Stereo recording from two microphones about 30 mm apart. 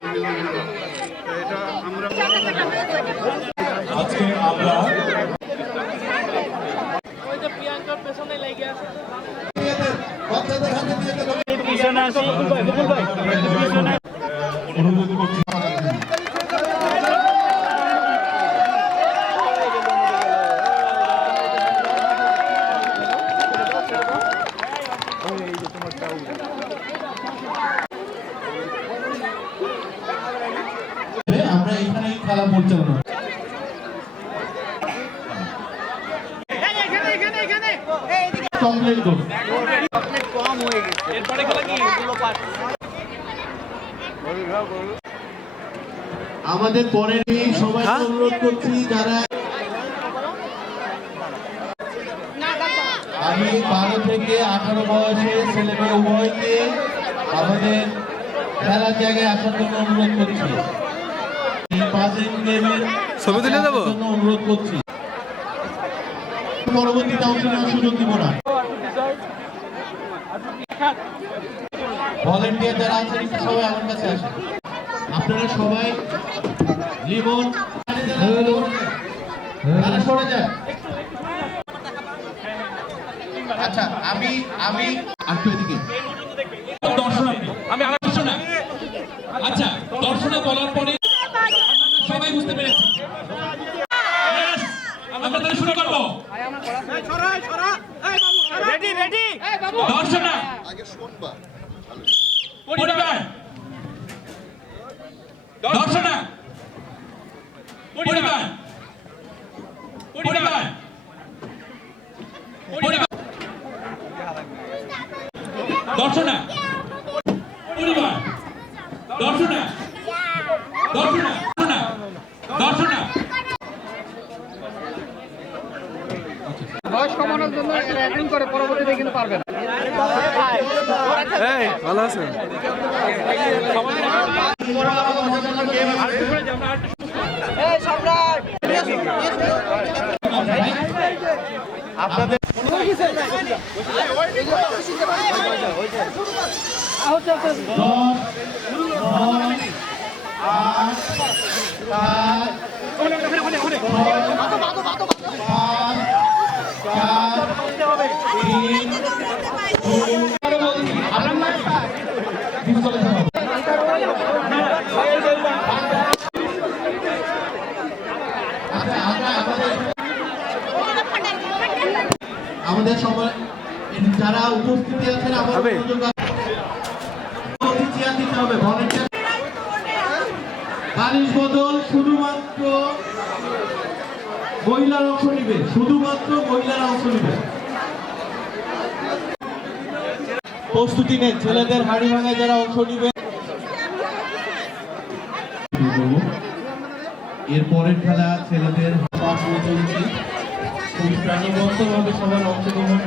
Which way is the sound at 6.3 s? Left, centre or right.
Right.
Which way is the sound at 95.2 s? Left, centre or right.
Left.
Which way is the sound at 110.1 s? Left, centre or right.
Left.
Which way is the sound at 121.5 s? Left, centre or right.
Right.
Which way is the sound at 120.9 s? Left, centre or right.
Centre.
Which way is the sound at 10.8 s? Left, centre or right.
Right.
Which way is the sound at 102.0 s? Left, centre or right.
Left.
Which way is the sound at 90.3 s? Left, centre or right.
Left.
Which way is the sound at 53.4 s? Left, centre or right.
Right.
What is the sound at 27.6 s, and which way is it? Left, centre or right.
Run, left.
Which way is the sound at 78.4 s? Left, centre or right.
Right.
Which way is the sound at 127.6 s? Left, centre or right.
Left.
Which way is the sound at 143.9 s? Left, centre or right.
Left.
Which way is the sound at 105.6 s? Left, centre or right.
Left.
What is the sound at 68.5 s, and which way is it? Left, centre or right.
Speech, right.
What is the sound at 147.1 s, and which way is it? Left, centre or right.
Speech, centre.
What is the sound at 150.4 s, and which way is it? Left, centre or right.
A man's voice, right.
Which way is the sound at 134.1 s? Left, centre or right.
Right.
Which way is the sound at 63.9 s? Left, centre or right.
Right.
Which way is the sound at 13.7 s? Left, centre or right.
Right.